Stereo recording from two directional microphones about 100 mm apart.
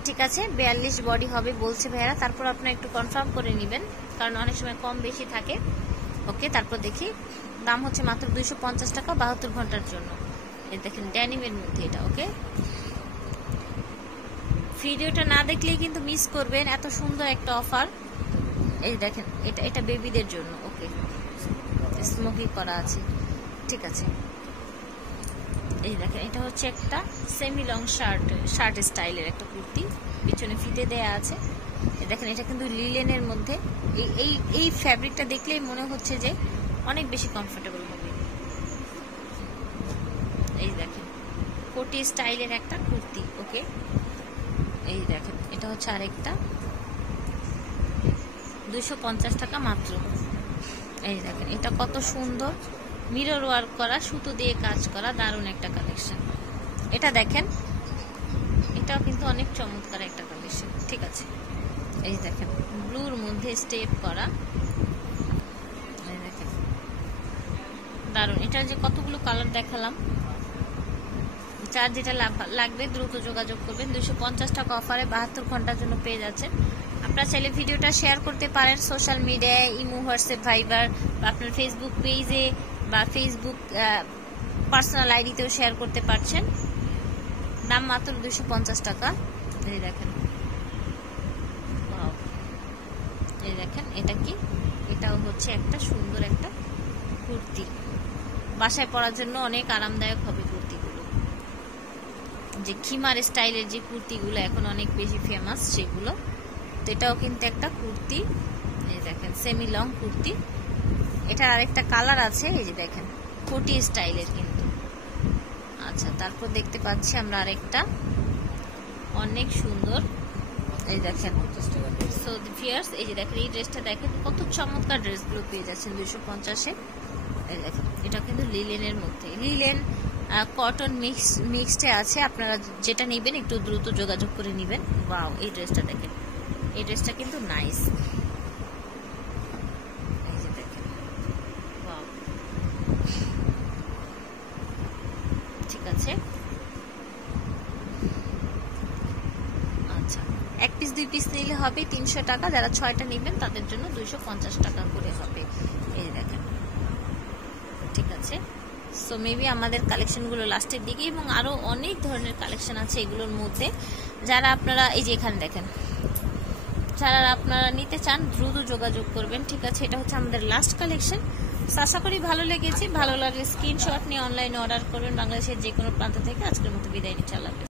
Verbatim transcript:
ঠিক আছে, বিয়াল্লিশ বডি হবে বলছে ভাইয়ারা। তারপর আপনারা একটু কনফার্ম করে নেবেন, কারণ অনেক সময় কম বেশি থাকে। ওকে, তারপর দেখি দাম হচ্ছে মাত্র দুইশো পঞ্চাশ টাকা বাহাত্তর ঘন্টার জন্য। এই দেখেন ড্যানিমের মধ্যে এটা। ওকে, ভিডিওটা না দেখলেই কিন্তু মিস করবেন, এত সুন্দর একটা অফার। এই দেখেন এটা এটা বেবিদের জন্য। ওকে, স্মোকি করা আছে, ঠিক আছে। এই দেখেন এটা হচ্ছে একটা সেমি লং শার্ট শার্ট স্টাইলের একটা কুর্তি, পিছনে ফিতে দেয়া আছে। দেখেন এটা কিন্তু লিলেনের মধ্যে। এই এই এই ফ্যাব্রিকটা দেখলেই মনে হচ্ছে যে অনেক বেশি কমফোর্টেবল হবে। এই দেখেন কোটি স্টাইলের একটা কুর্তি। ওকে, এই দেখেন এটা হচ্ছে আরেকটা, দুইশো পঞ্চাশ টাকা মাত্র। এই দেখেন এটা কত সুন্দর, মিরর ওয়ার্ক করা, সুতো দিয়ে কাজ করা, দারুণ একটা কালেকশন। এটা দেখেন এটাও কিন্তু অনেক চমৎকার একটা কালেকশন, ঠিক আছে। এই দেখেন ব্লুর মধ্যে স্টেপ করা, এই দেখেন দারুণ। এটা যে কতগুলো কালার দেখালাম, যার যেটা লাগবে দ্রুত যোগাযোগ করবেন। দুইশো পঞ্চাশ টাকা অফারে বাহাত্তর ঘন্টার জন্য পেয়ে যাচ্ছেন। আপনারা চাইলে ভিডিওটা শেয়ার করতে পারেন সোশ্যাল মিডিয়ায়, ইমো, হোয়াটসঅ্যাপ, ভাইবার, বা আপনার ফেসবুক পেজে বা ফেসবুক পার্সোনাল আইডিতেও শেয়ার করতে পারছেন। দাম মাত্র দুইশো পঞ্চাশ টাকা। এই দেখেন, এই দেখেন এটা কি, এটাও হচ্ছে একটা সুন্দর একটা কুর্তি, বাসায় পরার জন্য অনেক আরামদায়ক হবে কুর্তিগুলো। যে খিমার স্টাইলের যে কুর্তিগুলো এখন অনেক বেশি ফেমাস সেগুলো, তো এটাও কিন্তু একটা কুর্তি। এই দেখেন সেমি লং কুর্তি, এটা আরেকটা কালার আছে। এই যে দেখেন কোটি স্টাইলের কিন্তু। আচ্ছা, তারপর দেখতে পাচ্ছি আমরা আরেকটা অনেক সুন্দর। এই দেখেন সো ভিউয়ার্স, এই যে দেখেন এই ড্রেসটা দেখেন কত চমৎকার, ড্রেসগুলো পেয়ে যাচ্ছেন দুইশো পঞ্চাশে। এই দেখেন এটা কিন্তু লিলেনের মধ্যে, লিলেন কটন মিক্স মিক্সডে আছে। আপনারা যেটা নেবেন একটু দ্রুত যোগাযোগ করে নেবেন। ওয়াও, এই ড্রেসটা দেখেন, এই ড্রেসটা কিন্তু নাইস। এই যে দেখেন, ওয়াও, ঠিক আছে। আচ্ছা, এক পিস দুই পিস নিলে হবে তিনশো টাকা, যারা ছয়টা নেবেন তাদের জন্য দুইশো পঞ্চাশ টাকা করে হবে। এই দেখেন, ঠিক আছে। সো মেবি আমাদের কালেকশনগুলো লাস্টের দিকে, এবং আরো অনেক ধরনের কালেকশন আছে এগুলোর মধ্যে। যারা আপনারা এই যে এখানে দেখেন, যারা আপনারা নিতে চান দ্রুত যোগাযোগ করবেন, ঠিক আছে। এটা হচ্ছে আমাদের লাস্ট কালেকশন। আশা করি ভালো লেগেছে। ভালো লাগলে স্ক্রিনশট নিয়ে অনলাইনে অর্ডার করবেন বাংলাদেশের যে কোনো প্রান্ত থেকে। আজকের মতো বিদায় নিচ্ছি, আল্লাহ হাফেজ।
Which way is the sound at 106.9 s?
35° left (ahead or behind).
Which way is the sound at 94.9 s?
25° left (ahead or behind).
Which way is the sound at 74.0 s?
55° left (ahead or behind).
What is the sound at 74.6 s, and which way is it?
A woman's voice, 30° left (ahead or behind).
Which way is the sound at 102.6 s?
20° left (ahead or behind).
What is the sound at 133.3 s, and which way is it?
Speech, 65° left (ahead or behind).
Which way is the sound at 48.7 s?
20° left (ahead or behind).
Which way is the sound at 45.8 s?
45° left (ahead or behind).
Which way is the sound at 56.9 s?
20° left (ahead or behind).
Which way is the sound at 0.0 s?
25° left (ahead or behind).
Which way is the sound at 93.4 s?
50° left (ahead or behind).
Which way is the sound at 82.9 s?
30° left (ahead or behind).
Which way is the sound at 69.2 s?
70° left (ahead or behind).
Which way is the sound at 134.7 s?
25° left (ahead or behind).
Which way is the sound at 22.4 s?
30° left (ahead or behind).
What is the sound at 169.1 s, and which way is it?
A woman's voice, 5° left (ahead or behind).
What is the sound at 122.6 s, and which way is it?
Speech, centre (ahead or behind).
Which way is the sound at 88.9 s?
25° left (ahead or behind).